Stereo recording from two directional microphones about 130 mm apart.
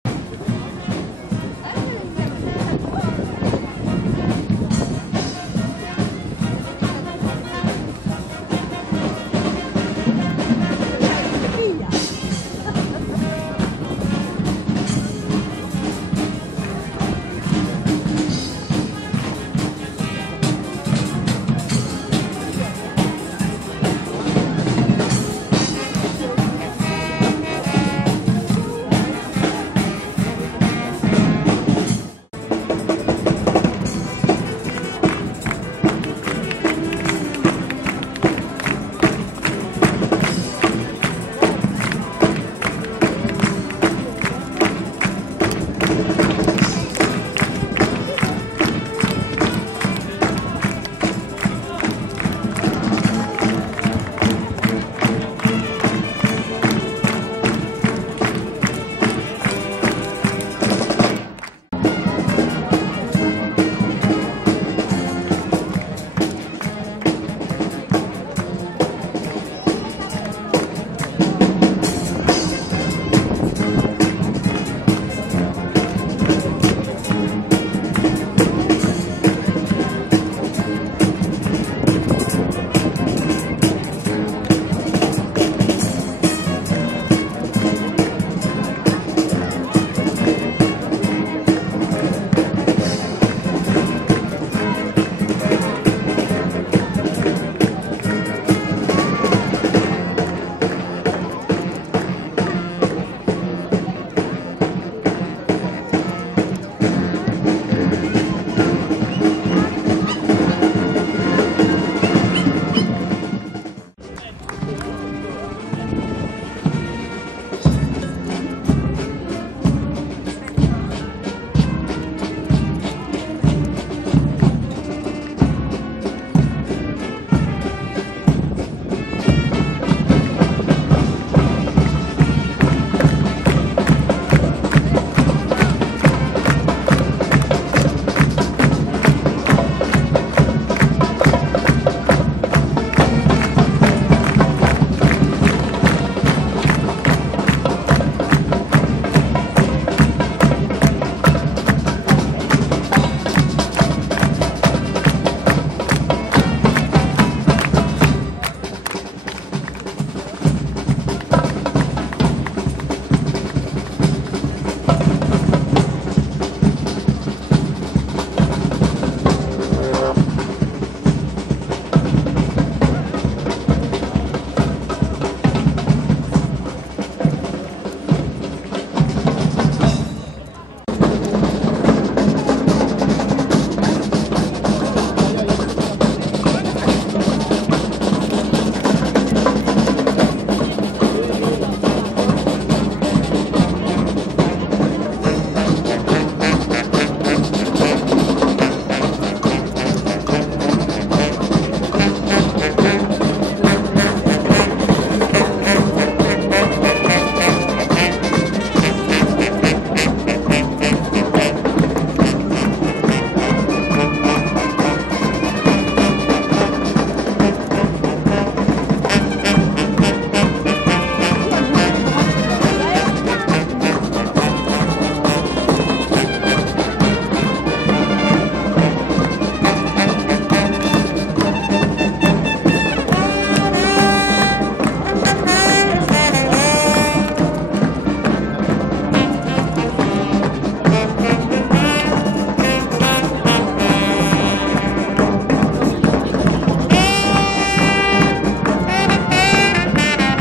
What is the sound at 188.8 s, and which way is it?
Music, 5° left (ahead or behind).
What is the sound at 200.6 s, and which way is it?
Music, 5° right (ahead or behind).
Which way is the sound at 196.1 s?
5° left (ahead or behind).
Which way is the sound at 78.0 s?
20° left (ahead or behind).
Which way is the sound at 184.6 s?
5° left (ahead or behind).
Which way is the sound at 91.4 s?
20° left (ahead or behind).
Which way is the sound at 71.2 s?
20° left (ahead or behind).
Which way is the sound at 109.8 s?
25° left (ahead or behind).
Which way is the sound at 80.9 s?
20° left (ahead or behind).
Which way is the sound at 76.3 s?
20° left (ahead or behind).